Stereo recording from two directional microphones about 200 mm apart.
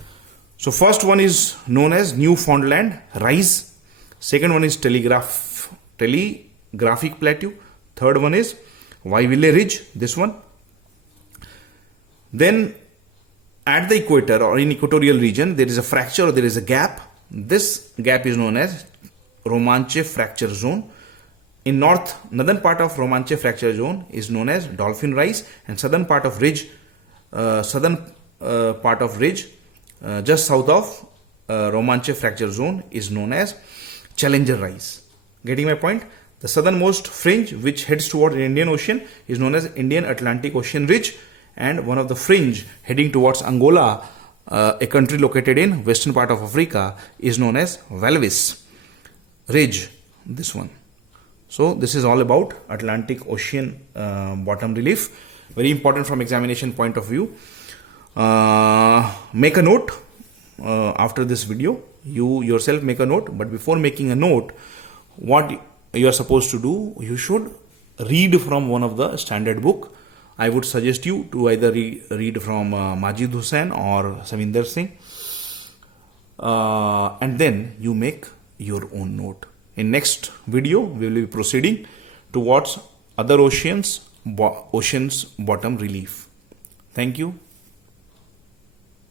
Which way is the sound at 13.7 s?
50° right (ahead or behind).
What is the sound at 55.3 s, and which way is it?
Speech, 40° right (ahead or behind).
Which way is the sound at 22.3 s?
50° right (ahead or behind).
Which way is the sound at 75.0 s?
20° right (ahead or behind).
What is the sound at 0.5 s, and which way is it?
Speech, 50° right (ahead or behind).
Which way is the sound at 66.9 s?
40° right (ahead or behind).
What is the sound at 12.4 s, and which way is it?
Speech, 50° right (ahead or behind).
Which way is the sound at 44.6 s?
55° right (ahead or behind).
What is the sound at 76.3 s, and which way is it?
Speech, 25° right (ahead or behind).